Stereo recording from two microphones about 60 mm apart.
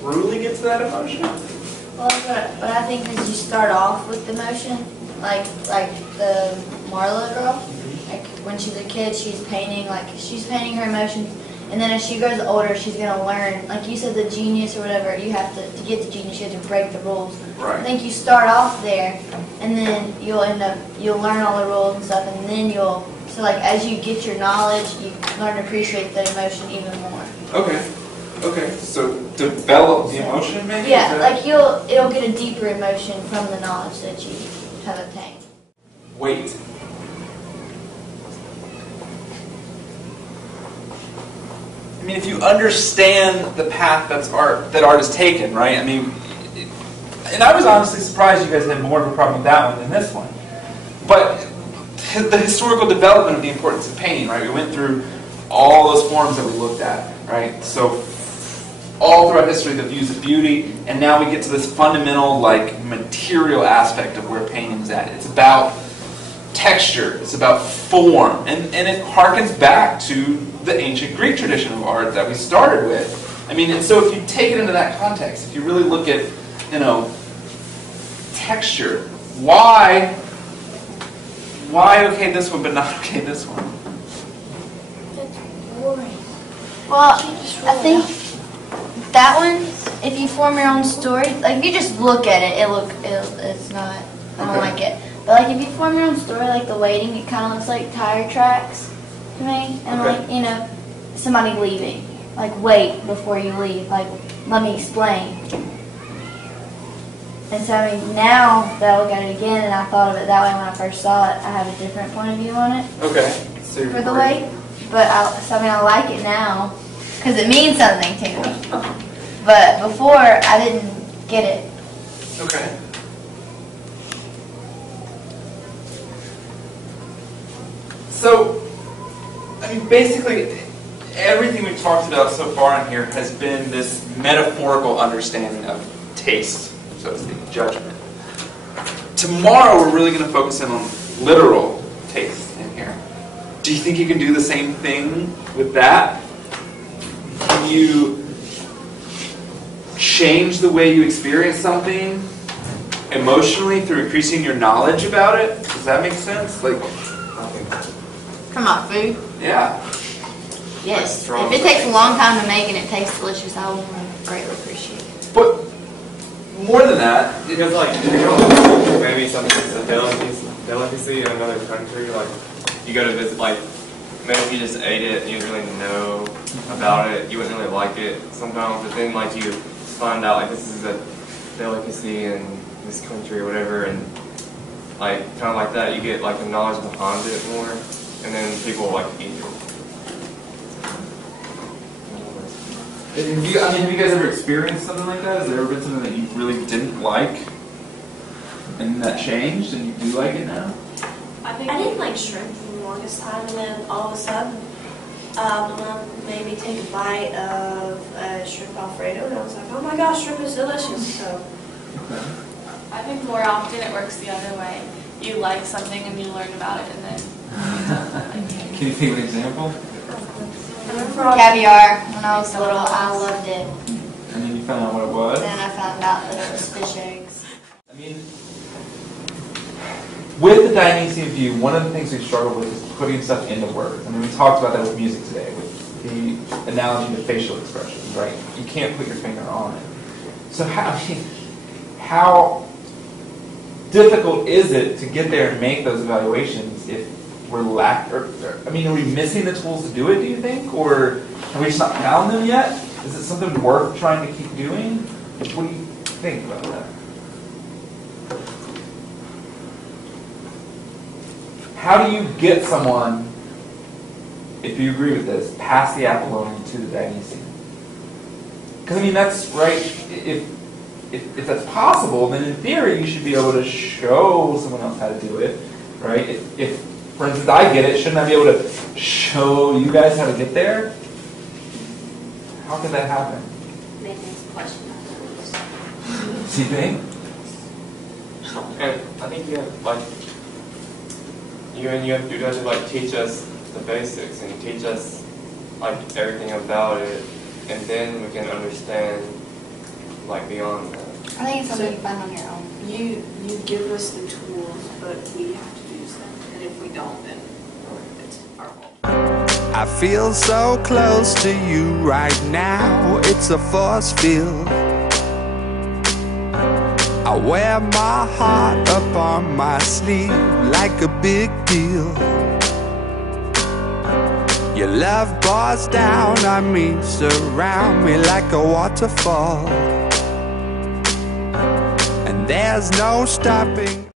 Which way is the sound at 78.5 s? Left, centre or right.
Centre.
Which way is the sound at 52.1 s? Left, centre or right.
Centre.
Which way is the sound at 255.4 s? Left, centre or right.
Centre.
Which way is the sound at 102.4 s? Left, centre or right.
Left.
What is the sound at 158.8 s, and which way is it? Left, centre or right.
Speech, centre.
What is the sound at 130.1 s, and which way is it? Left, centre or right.
Speech, centre.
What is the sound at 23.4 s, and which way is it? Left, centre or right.
Speech, centre.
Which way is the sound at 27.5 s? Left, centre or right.
Centre.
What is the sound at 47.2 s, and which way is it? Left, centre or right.
A man's voice, centre.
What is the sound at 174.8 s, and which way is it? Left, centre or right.
Speech, centre.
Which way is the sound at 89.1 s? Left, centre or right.
Centre.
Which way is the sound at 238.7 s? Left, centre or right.
Centre.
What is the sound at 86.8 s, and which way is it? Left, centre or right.
A woman's voice, left.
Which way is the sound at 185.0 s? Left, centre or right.
Centre.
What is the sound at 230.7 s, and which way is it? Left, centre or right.
A woman's voice, centre.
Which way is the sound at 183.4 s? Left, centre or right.
Centre.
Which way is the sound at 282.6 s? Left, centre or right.
Centre.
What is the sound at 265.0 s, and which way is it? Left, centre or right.
Speech, centre.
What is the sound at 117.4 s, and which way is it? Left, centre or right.
A woman's voice, centre.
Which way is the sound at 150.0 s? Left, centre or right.
Centre.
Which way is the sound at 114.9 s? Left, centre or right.
Left.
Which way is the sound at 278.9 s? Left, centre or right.
Centre.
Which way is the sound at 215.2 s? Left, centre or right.
Centre.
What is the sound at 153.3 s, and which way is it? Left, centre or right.
Speech, centre.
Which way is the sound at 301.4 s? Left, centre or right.
Centre.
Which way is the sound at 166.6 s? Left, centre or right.
Centre.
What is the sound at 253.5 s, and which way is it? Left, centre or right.
A man's voice, centre.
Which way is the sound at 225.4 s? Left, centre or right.
Centre.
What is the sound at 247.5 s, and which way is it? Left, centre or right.
A man's voice, centre.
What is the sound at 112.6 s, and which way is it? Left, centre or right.
A woman's voice, left.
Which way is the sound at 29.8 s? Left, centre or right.
Centre.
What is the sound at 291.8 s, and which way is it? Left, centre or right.
A man's voice, centre.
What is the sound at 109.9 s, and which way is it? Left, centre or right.
A woman's voice, left.